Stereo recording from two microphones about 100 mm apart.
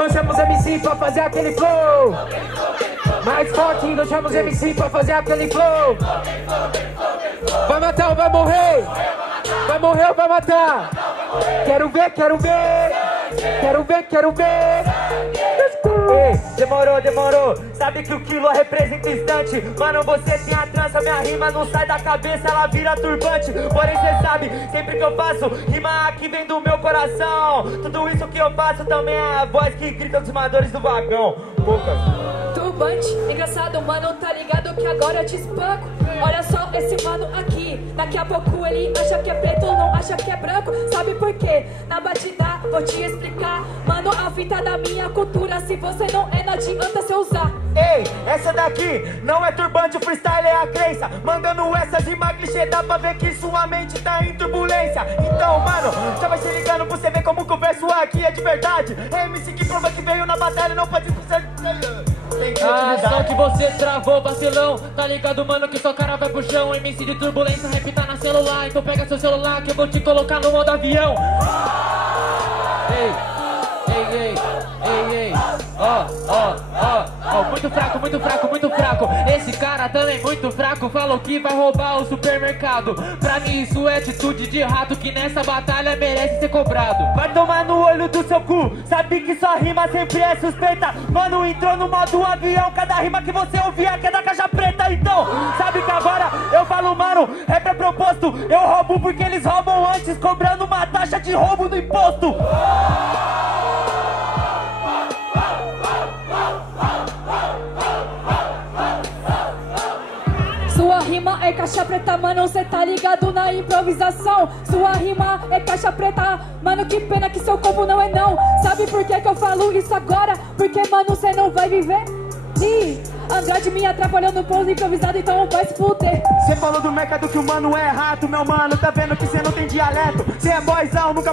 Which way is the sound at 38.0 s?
50° right (ahead or behind).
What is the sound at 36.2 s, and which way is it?
Speech, 50° right (ahead or behind).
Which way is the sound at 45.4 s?
45° right (ahead or behind).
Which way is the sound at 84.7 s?
45° right (ahead or behind).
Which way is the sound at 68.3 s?
45° right (ahead or behind).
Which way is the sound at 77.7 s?
45° right (ahead or behind).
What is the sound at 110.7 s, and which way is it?
Speech, 45° right (ahead or behind).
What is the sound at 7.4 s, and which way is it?
Speech, 60° right (ahead or behind).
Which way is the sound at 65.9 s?
50° right (ahead or behind).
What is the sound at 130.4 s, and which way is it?
Speech, 45° right (ahead or behind).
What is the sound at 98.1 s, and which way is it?
Speech, 45° right (ahead or behind).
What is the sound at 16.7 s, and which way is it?
Speech, 30° right (ahead or behind).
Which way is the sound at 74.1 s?
50° right (ahead or behind).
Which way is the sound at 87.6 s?
45° right (ahead or behind).